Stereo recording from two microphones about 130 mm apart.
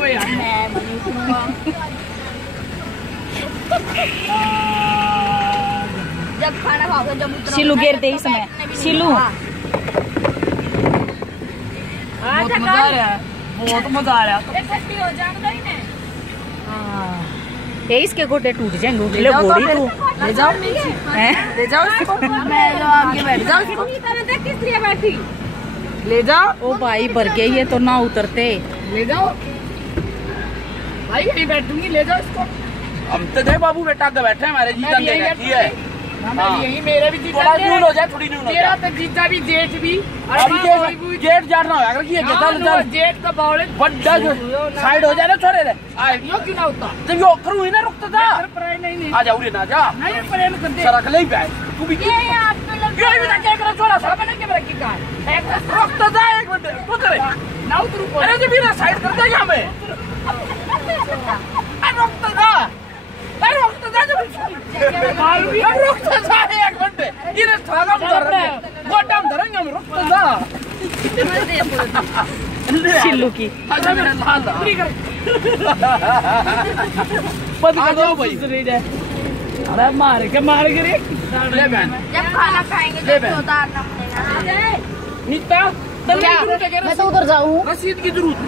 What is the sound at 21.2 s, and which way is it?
Speech, 20° right (ahead or behind).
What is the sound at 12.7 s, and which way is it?
Speech, 35° right (ahead or behind).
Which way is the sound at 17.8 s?
10° right (ahead or behind).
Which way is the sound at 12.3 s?
15° right (ahead or behind).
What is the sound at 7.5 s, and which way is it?
Speech, 10° right (ahead or behind).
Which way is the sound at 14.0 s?
15° right (ahead or behind).